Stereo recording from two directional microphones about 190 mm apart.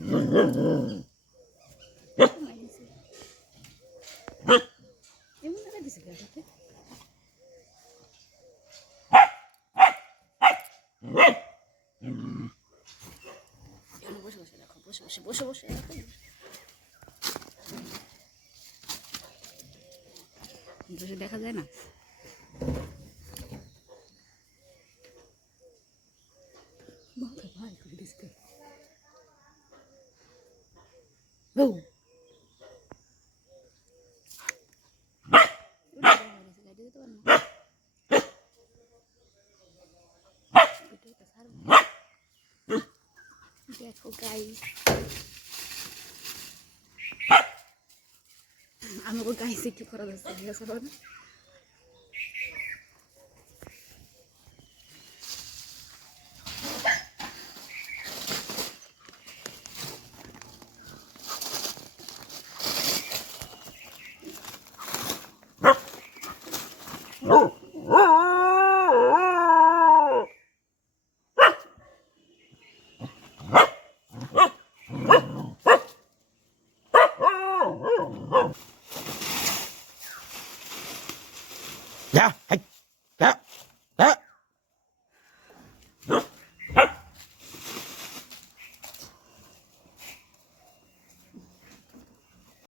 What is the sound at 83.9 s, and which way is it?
Dog, 30° right (ahead or behind).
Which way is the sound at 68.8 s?
15° left (ahead or behind).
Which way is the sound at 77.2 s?
10° left (ahead or behind).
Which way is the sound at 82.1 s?
30° right (ahead or behind).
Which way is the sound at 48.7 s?
15° left (ahead or behind).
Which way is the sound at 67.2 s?
30° left (ahead or behind).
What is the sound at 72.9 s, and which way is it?
Dog, centre (ahead or behind).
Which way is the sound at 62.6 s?
Centre (ahead or behind).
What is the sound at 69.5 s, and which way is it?
Dog, 10° left (ahead or behind).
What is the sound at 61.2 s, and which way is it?
Bird, 10° right (ahead or behind).